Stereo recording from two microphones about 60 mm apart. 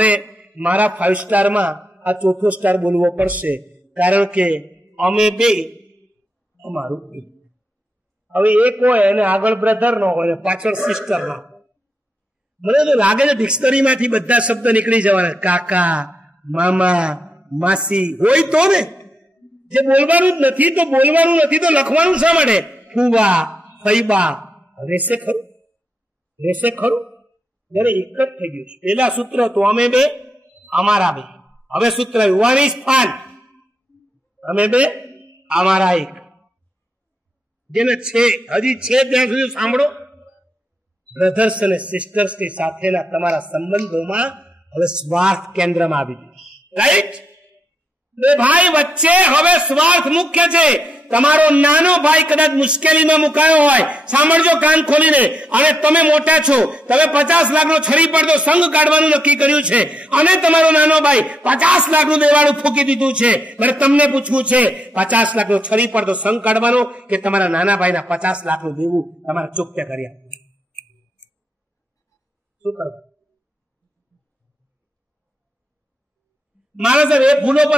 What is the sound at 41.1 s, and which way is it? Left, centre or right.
A man's voice, right.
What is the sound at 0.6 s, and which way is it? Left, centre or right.
A man's voice, right.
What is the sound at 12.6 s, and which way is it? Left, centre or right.
A man's voice, centre.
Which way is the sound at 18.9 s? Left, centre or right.
Centre.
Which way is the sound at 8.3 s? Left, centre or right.
Right.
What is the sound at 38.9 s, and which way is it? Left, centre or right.
A man's voice, centre.